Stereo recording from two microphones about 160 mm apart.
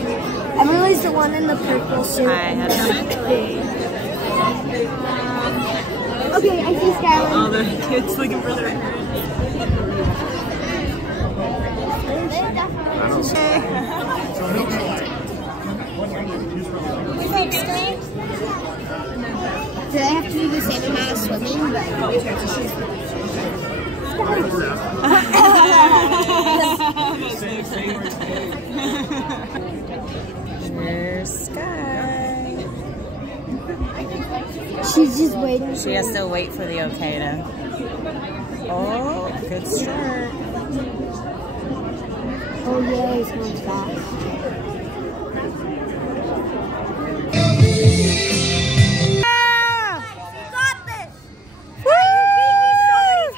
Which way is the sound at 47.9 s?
10° right (ahead or behind).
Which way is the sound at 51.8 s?
20° left (ahead or behind).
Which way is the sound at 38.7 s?
15° left (ahead or behind).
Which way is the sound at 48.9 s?
10° right (ahead or behind).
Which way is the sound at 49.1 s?
10° left (ahead or behind).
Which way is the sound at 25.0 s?
45° right (ahead or behind).